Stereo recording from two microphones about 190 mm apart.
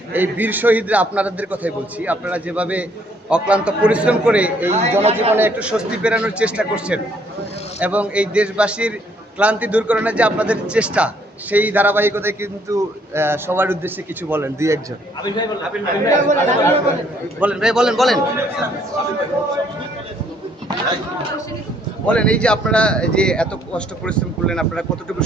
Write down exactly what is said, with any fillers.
এই বীর শহীদরা আপনাদের কথাই বলছি, আপনারা যেভাবে অক্লান্ত পরিশ্রম করে এই জনজীবনে একটু স্বস্তি ফেরানোর চেষ্টা করছেন এবং এই দেশবাসীর ক্লান্তি দূর করানোর যে আপনাদের চেষ্টা, সেই ধারাবাহিকতায় কিন্তু সবার উদ্দেশ্যে কিছু বলেন দুই একজন। বলেন ভাই, বলেন বলেন বলেন এই যে আপনারা যে এত কষ্ট পরিশ্রম করলেন, আপনারা কতটুকু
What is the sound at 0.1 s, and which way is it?
A man's voice, 10° right (ahead or behind).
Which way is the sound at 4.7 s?
35° right (ahead or behind).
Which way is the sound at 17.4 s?
5° right (ahead or behind).